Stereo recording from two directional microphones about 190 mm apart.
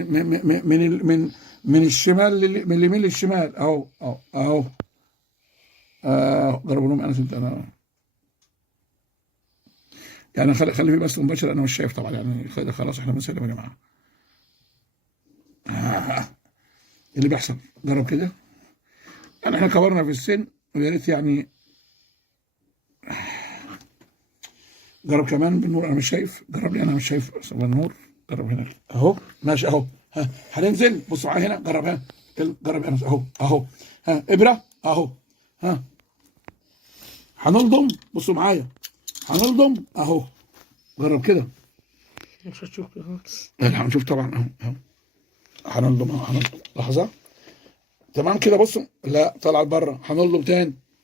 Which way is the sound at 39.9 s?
50° right (ahead or behind).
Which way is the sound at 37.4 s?
40° right (ahead or behind).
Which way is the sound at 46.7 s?
40° right (ahead or behind).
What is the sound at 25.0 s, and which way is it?
Speech, 50° right (ahead or behind).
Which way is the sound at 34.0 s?
40° right (ahead or behind).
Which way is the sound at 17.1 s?
55° right (ahead or behind).